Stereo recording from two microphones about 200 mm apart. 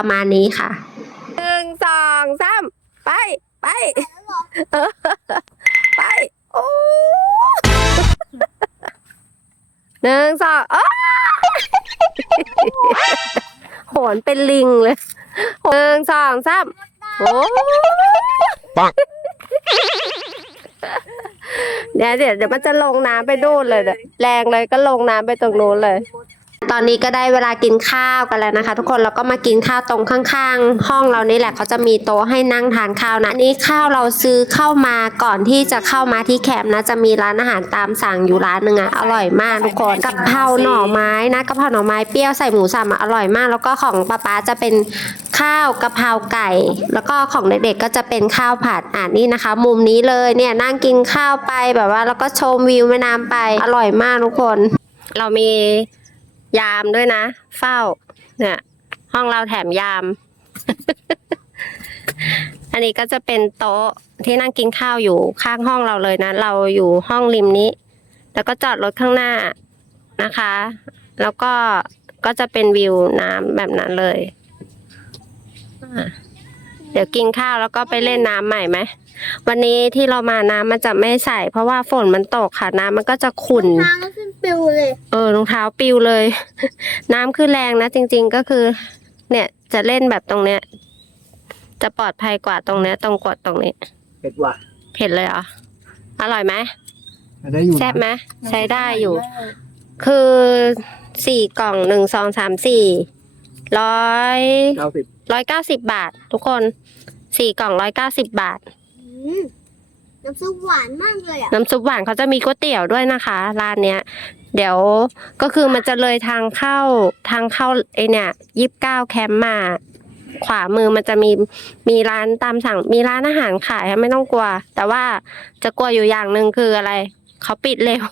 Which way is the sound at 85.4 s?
5° left (ahead or behind).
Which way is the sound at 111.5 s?
5° left (ahead or behind).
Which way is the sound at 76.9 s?
5° left (ahead or behind).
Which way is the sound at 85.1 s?
5° left (ahead or behind).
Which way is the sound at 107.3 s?
5° left (ahead or behind).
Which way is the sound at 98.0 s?
25° right (ahead or behind).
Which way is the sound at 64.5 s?
5° left (ahead or behind).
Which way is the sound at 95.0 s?
Centre (ahead or behind).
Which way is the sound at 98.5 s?
Centre (ahead or behind).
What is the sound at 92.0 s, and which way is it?
A woman's voice, 5° left (ahead or behind).